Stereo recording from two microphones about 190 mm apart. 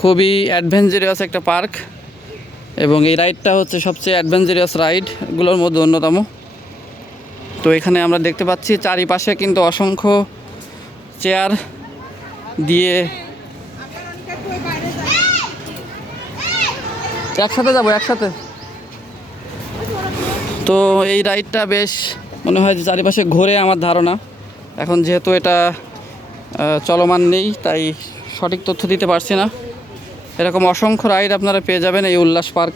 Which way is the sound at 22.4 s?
35° left (ahead or behind).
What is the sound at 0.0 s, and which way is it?
Speech, 30° left (ahead or behind).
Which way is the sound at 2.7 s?
25° left (ahead or behind).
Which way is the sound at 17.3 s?
20° left (ahead or behind).